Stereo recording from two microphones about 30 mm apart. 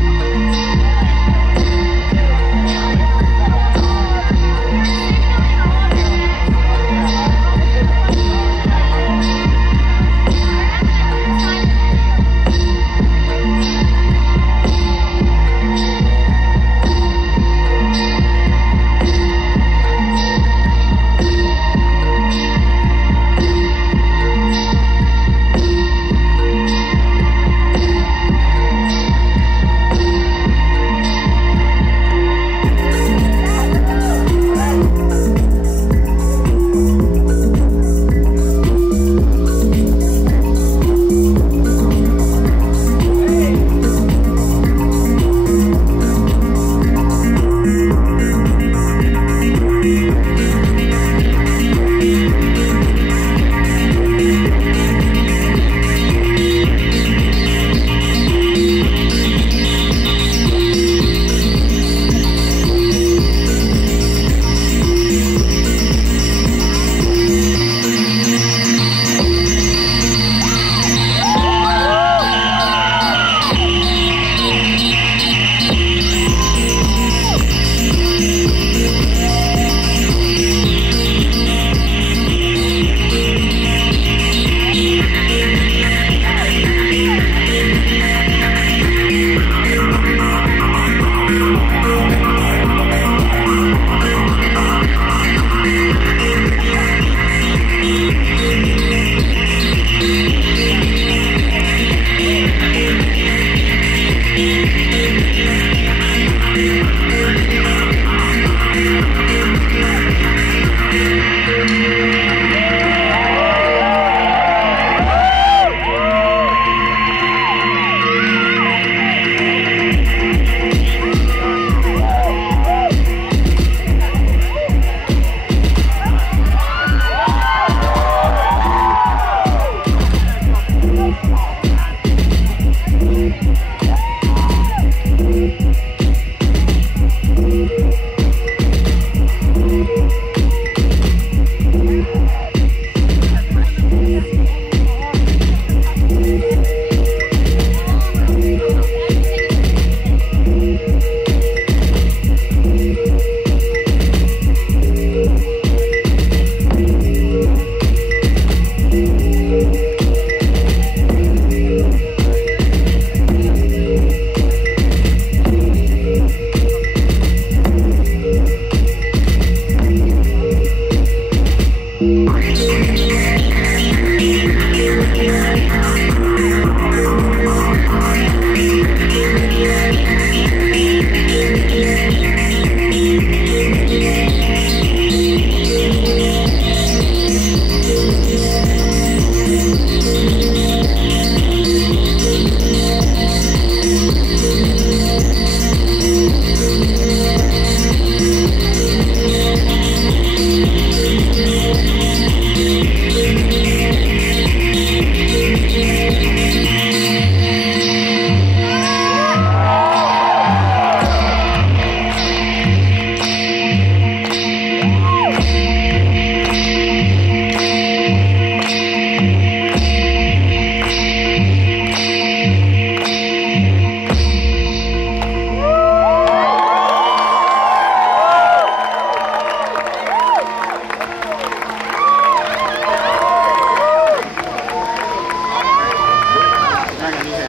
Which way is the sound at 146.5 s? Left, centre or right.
Right.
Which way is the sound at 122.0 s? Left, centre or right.
Centre.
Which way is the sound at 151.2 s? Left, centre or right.
Right.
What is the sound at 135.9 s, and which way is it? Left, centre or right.
Music, right.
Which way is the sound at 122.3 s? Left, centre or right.
Right.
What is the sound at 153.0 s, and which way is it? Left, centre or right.
Music, right.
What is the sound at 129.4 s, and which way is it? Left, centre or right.
Music, right.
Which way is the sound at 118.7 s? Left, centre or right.
Right.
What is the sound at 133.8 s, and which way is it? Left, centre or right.
Music, right.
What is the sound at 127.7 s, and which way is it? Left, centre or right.
Music, right.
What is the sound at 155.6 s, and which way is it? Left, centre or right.
Music, right.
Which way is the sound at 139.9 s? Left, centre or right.
Right.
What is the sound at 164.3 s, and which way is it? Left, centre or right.
Music, right.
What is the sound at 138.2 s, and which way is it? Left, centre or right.
Music, right.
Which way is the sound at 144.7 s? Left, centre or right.
Right.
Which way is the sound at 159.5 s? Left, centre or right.
Right.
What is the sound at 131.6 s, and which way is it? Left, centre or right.
Music, right.